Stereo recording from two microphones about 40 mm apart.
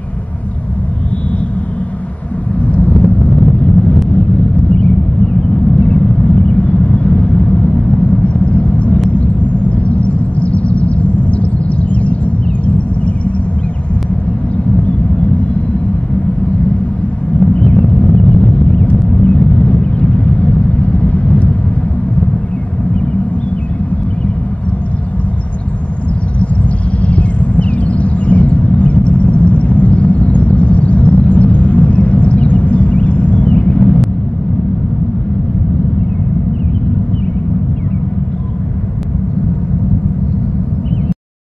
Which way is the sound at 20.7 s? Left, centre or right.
Left.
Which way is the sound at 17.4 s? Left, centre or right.
Left.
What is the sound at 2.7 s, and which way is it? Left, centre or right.
Vehicle, left.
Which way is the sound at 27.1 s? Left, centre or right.
Left.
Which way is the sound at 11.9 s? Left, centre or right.
Left.